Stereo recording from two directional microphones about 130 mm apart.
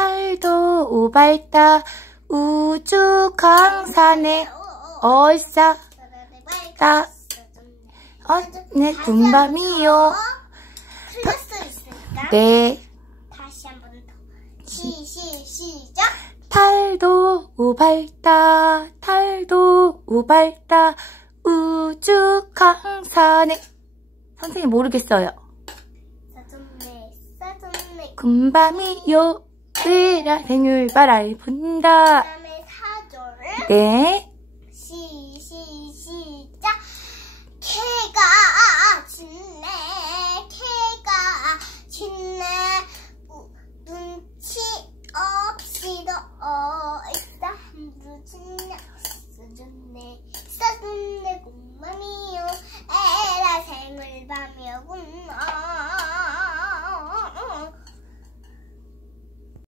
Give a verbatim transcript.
달도 밝다 우주 강산에 얼싸 따 어내 둠밤이요. 틀릴 수 있으니까 네 다시 한 번 더 시, 시, 시작. 달도 밝다 달도 밝다 우주 강산에 선생님 모르겠어요. 싸좋네 싸좋네 금밤이요 으라 생일바랄 분다. 그 다음에 사절 네 시, 시, 시작. 개가 짖네 개가 짖네 눈치 없이도 어이싸 함도 짖네 써줬네 써줬네 공맘이요 에라 생일밤이요 군나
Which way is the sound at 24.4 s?
15° right (ahead or behind).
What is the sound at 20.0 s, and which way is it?
Speech, 20° right (ahead or behind).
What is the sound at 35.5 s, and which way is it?
Child singing, 20° left (ahead or behind).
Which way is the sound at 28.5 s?
20° right (ahead or behind).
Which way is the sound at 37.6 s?
25° left (ahead or behind).